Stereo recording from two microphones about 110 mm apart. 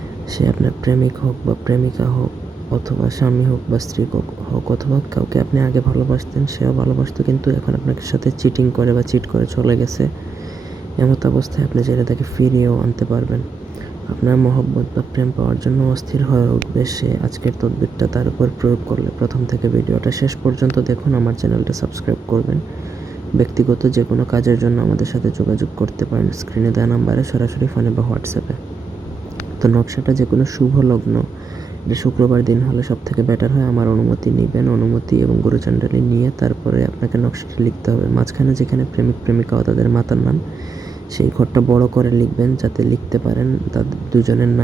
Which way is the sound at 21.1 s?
20° right (ahead or behind).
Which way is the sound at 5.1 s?
30° right (ahead or behind).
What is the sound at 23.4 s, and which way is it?
Speech, 30° right (ahead or behind).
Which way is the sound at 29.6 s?
30° right (ahead or behind).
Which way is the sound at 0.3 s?
35° right (ahead or behind).